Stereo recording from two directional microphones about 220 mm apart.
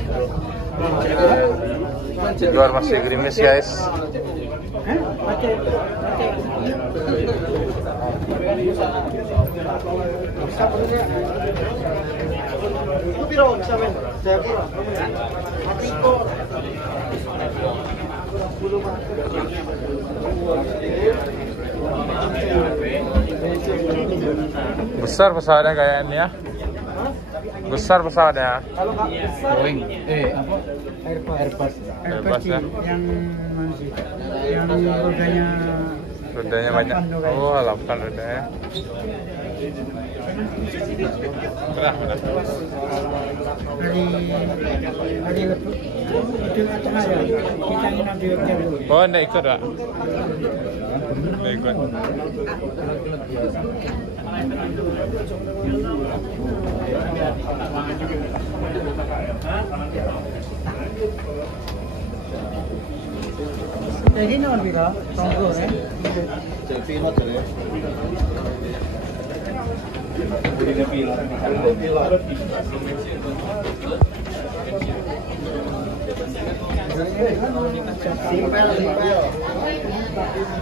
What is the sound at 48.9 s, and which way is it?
A man's voice, 25° right (ahead or behind).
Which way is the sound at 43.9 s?
50° right (ahead or behind).